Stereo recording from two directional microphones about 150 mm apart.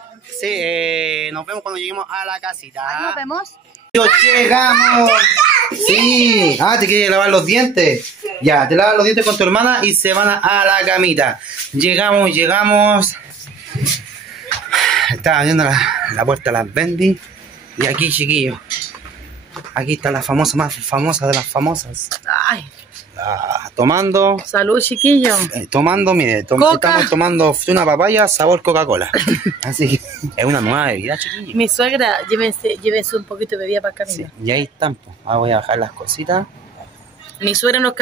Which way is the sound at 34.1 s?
25° right (ahead or behind).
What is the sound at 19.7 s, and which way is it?
Speech, 5° right (ahead or behind).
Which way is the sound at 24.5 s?
15° left (ahead or behind).